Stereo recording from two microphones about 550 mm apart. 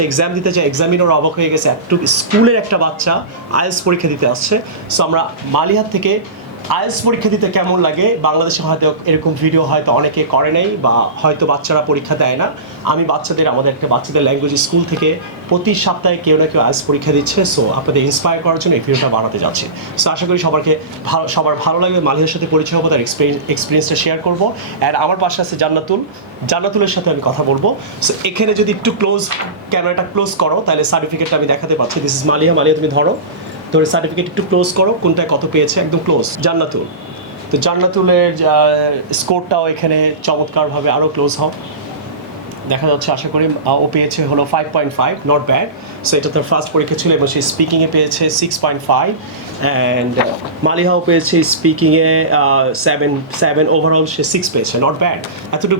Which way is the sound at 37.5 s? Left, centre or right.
Right.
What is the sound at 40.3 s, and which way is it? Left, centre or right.
Speech, right.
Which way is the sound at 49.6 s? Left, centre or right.
Right.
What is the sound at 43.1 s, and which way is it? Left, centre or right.
Speech, right.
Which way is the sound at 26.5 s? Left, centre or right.
Right.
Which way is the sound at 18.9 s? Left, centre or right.
Right.